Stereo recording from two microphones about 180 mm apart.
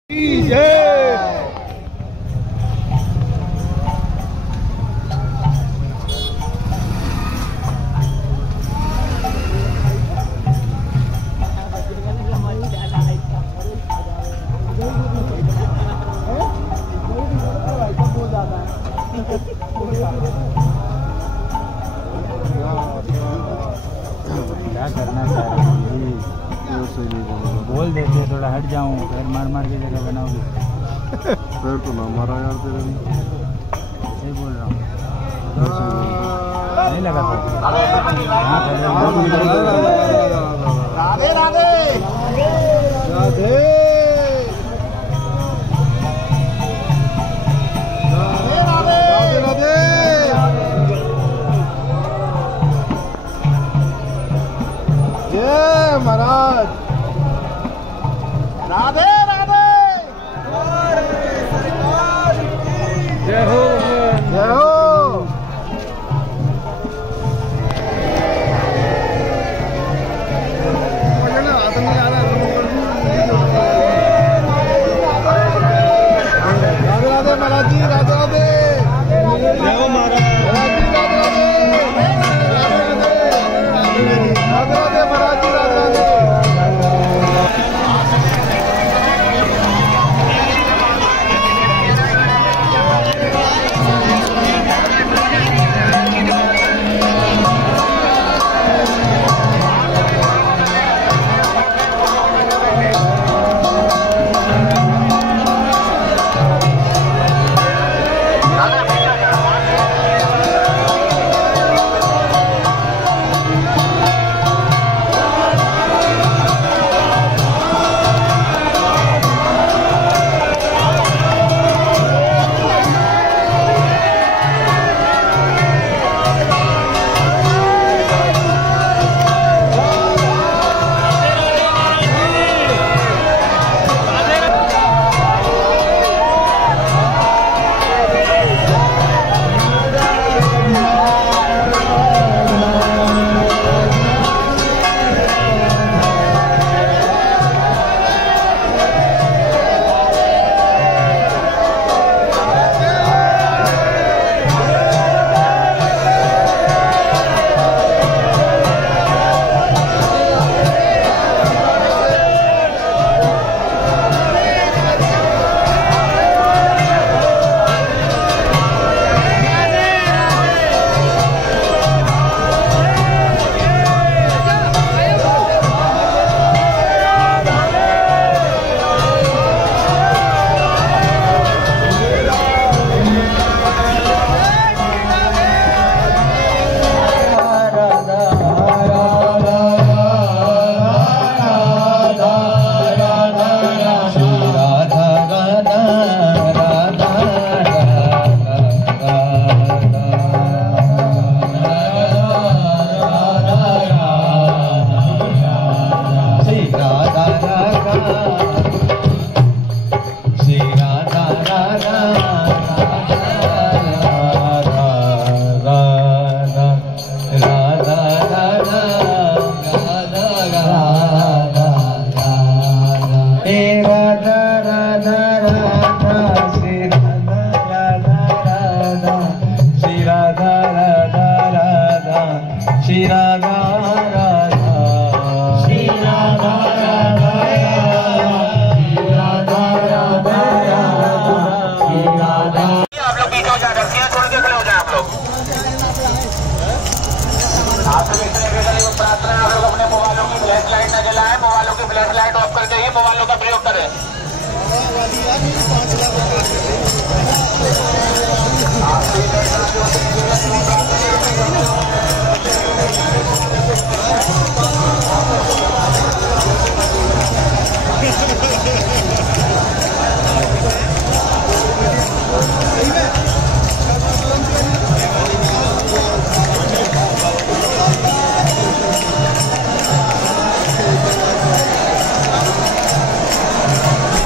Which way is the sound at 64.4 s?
20° left (ahead or behind).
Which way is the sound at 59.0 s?
40° left (ahead or behind).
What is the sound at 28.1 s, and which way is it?
A man's voice, 20° left (ahead or behind).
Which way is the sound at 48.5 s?
15° left (ahead or behind).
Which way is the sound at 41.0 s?
20° left (ahead or behind).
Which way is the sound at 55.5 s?
15° left (ahead or behind).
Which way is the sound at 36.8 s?
25° left (ahead or behind).